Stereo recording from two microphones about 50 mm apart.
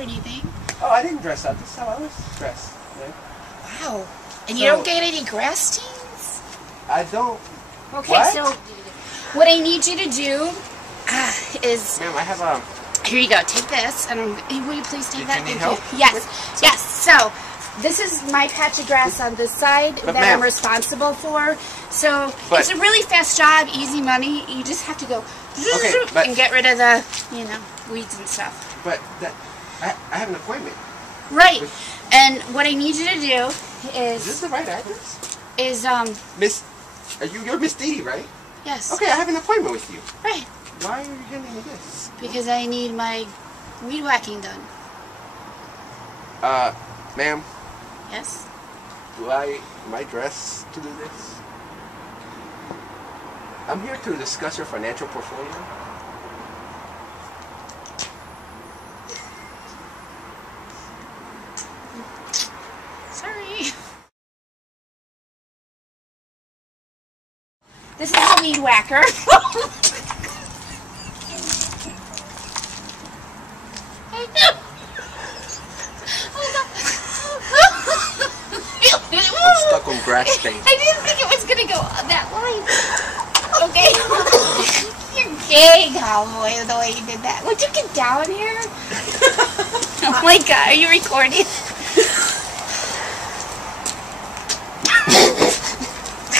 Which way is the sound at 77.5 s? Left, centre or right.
Centre.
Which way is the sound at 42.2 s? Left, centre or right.
Centre.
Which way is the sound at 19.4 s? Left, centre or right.
Left.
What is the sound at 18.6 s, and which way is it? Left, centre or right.
A woman's voice, left.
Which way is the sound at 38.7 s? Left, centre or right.
Centre.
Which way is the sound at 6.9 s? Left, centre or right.
Centre.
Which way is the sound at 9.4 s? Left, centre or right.
Centre.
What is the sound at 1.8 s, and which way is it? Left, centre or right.
Speech, left.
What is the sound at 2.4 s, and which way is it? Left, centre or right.
Speech, centre.